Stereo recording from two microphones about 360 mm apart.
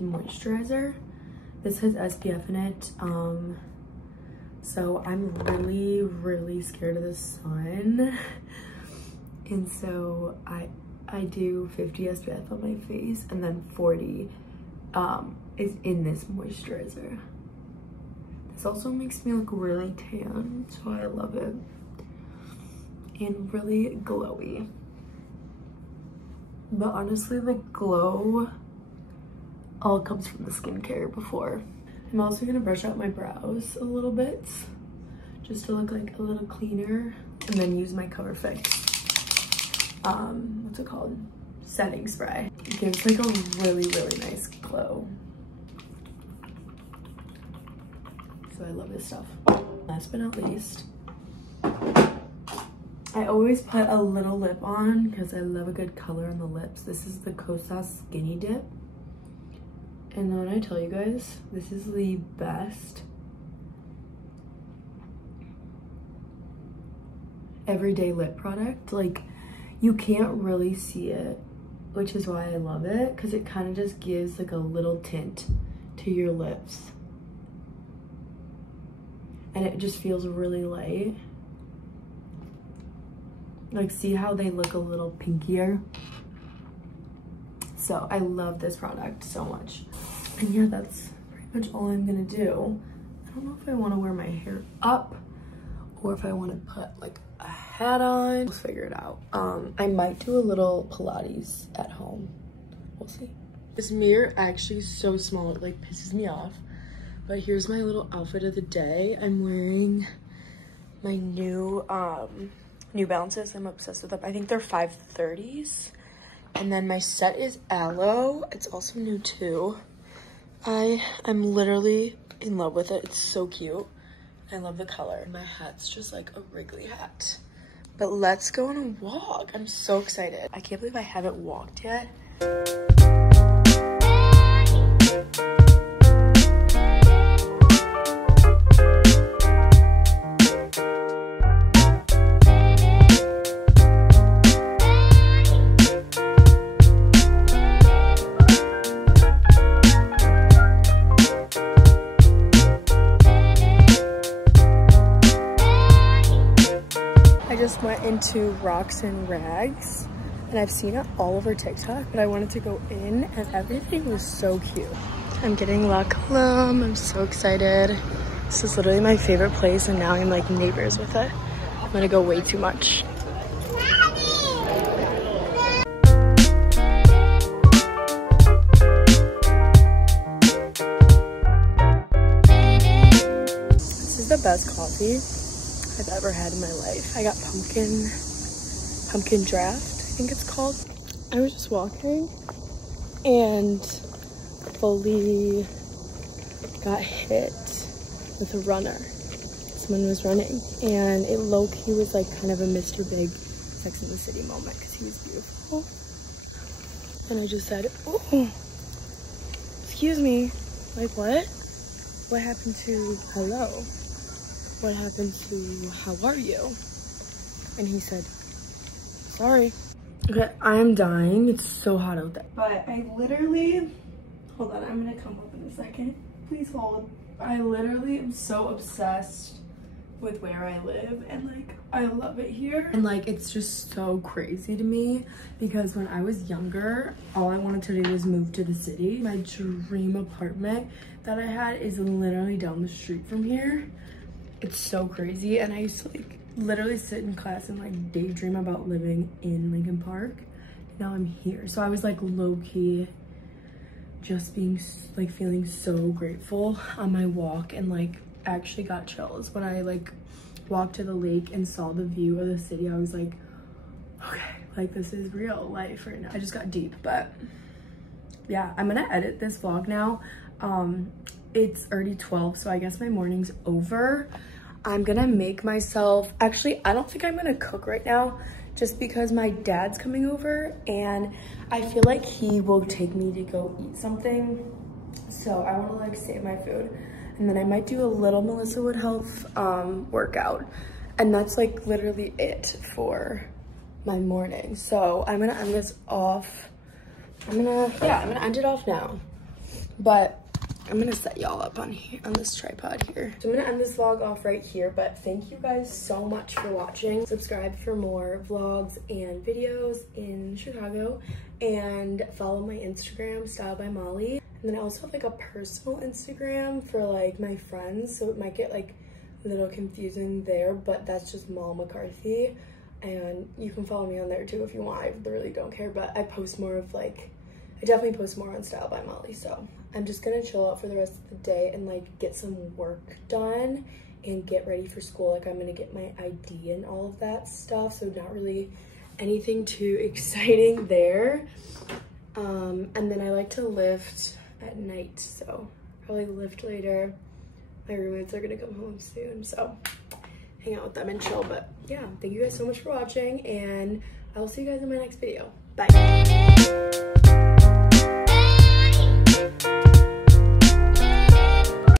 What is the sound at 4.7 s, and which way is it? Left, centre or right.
Speech, centre.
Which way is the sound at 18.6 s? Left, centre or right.
Centre.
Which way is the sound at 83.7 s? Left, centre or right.
Centre.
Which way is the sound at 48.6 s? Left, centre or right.
Centre.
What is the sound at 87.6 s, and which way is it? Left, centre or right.
A woman's voice, centre.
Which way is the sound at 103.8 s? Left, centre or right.
Centre.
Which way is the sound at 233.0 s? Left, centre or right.
Centre.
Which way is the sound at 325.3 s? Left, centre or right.
Centre.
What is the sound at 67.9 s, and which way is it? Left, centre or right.
A woman's voice, centre.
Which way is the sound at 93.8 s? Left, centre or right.
Centre.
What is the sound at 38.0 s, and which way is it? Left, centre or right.
Typing, centre.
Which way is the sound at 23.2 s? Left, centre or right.
Centre.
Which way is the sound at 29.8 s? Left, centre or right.
Centre.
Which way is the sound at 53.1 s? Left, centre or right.
Centre.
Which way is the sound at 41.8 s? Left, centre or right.
Centre.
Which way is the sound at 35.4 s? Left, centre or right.
Centre.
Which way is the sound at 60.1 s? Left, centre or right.
Centre.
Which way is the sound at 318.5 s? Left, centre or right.
Centre.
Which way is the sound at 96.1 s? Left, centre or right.
Centre.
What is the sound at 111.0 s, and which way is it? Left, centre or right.
A woman's voice, centre.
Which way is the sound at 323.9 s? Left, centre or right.
Centre.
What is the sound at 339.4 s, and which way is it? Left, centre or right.
Speech, centre.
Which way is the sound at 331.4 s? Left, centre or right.
Centre.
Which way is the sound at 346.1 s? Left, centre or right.
Centre.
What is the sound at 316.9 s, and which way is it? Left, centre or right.
Speech, centre.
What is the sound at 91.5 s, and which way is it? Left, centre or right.
A woman's voice, centre.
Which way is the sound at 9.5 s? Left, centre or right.
Centre.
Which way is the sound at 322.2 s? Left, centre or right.
Left.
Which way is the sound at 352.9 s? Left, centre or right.
Centre.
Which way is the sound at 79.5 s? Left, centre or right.
Centre.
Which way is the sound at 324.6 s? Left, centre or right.
Left.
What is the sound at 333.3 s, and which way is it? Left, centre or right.
Speech, centre.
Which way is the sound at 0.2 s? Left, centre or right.
Centre.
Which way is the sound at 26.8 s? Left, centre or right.
Centre.